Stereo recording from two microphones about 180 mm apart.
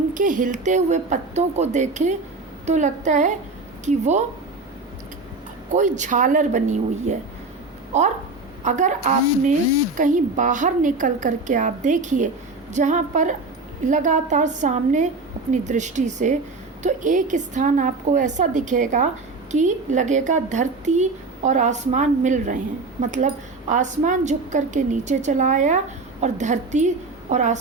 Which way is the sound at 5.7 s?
40° right (ahead or behind).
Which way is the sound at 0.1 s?
45° right (ahead or behind).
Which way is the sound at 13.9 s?
45° right (ahead or behind).